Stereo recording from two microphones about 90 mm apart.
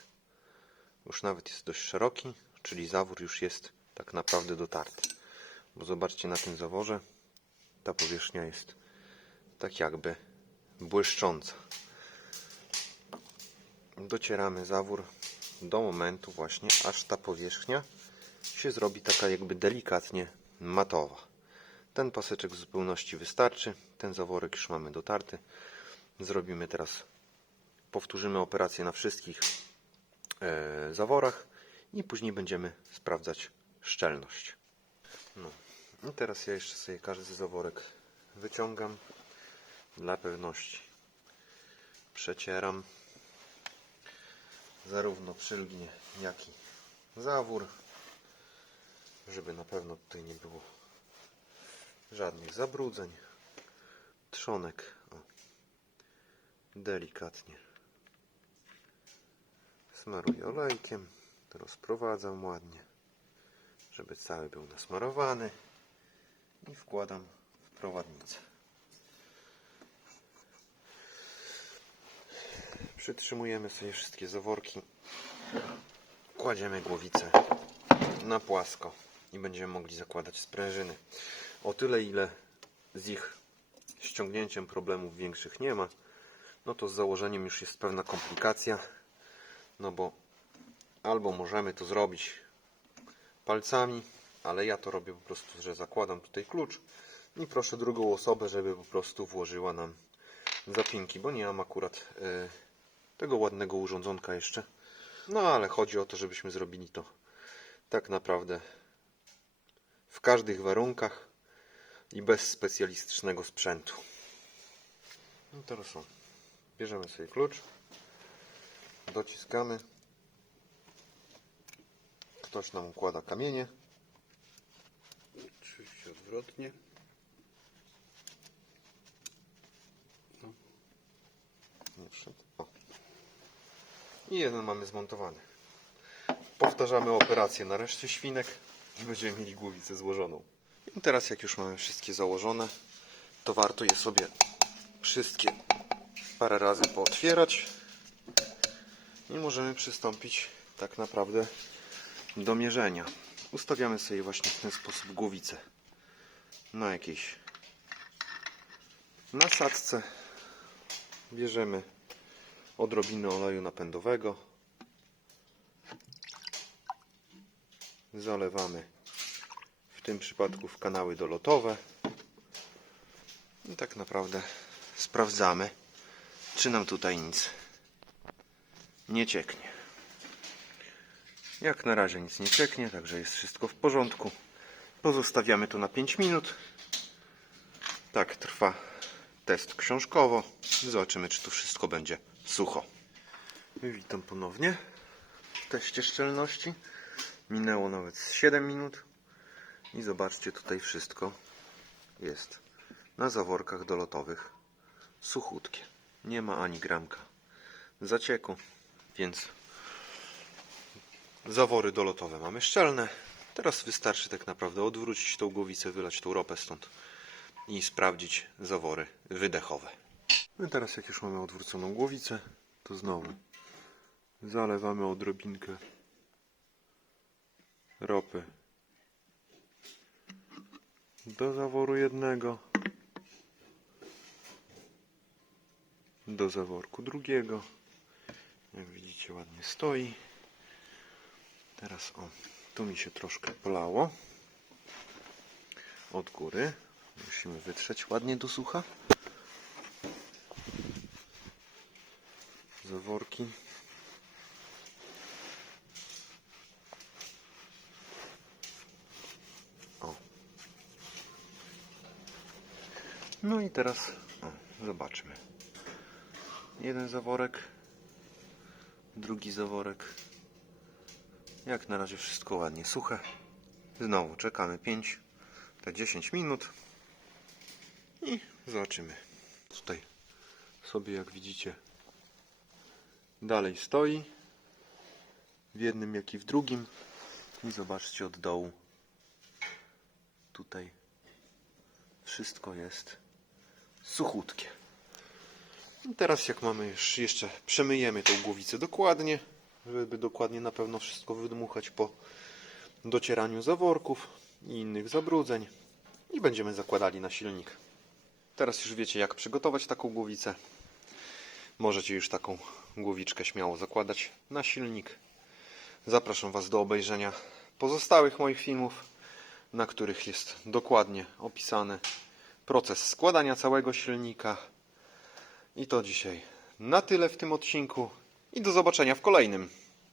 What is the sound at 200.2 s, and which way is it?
Speech, 30° left (ahead or behind).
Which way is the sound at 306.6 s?
Centre (ahead or behind).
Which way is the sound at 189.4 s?
Centre (ahead or behind).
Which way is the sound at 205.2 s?
20° left (ahead or behind).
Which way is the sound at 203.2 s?
40° left (ahead or behind).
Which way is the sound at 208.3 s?
Centre (ahead or behind).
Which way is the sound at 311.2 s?
Centre (ahead or behind).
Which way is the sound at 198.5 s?
10° left (ahead or behind).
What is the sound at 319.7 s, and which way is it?
A man's voice, 5° left (ahead or behind).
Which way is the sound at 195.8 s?
65° left (ahead or behind).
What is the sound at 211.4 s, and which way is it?
Speech, 10° right (ahead or behind).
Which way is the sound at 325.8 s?
10° left (ahead or behind).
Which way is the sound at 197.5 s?
30° left (ahead or behind).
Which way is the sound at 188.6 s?
Centre (ahead or behind).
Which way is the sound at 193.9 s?
25° left (ahead or behind).